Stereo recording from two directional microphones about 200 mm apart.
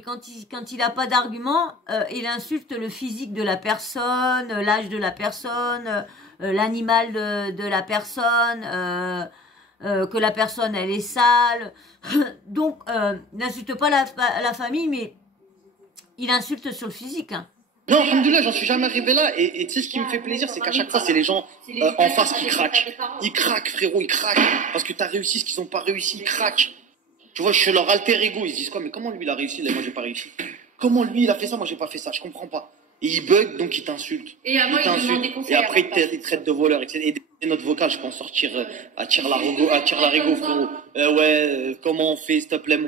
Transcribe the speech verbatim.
Quand il quand il n'a pas d'argument, euh, il insulte le physique de la personne, l'âge de la personne, euh, l'animal de, de la personne, euh, euh, que la personne elle est sale. Donc, euh, n'insulte pas la, la famille, mais il insulte sur le physique. Hein. Non, alhamdoulilah, j'en suis jamais arrivé là. Et tu sais, ce qui me fait plaisir, c'est qu'à chaque fois, c'est les gens euh, en face qui craquent. Ils craquent, frérot, ils craquent. Parce que tu as réussi ce qu'ils n'ont pas réussi, ils craquent. Tu vois, je suis leur alter ego. Ils se disent quoi, mais comment lui, il a réussi, là, moi, j'ai pas réussi. Comment lui, il a fait ça, moi, j'ai pas fait ça. Je comprends pas. Et ils bug, donc ils t'insultent. Et, et après, ils te traitent de voleurs. Et des notes vocales, je peux en sortir à tirer la rigo, frérot. Euh, ouais, comment on fait, s'il te plaît,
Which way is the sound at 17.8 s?
40° right (ahead or behind).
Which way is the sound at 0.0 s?
Centre (ahead or behind).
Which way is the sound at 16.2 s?
Centre (ahead or behind).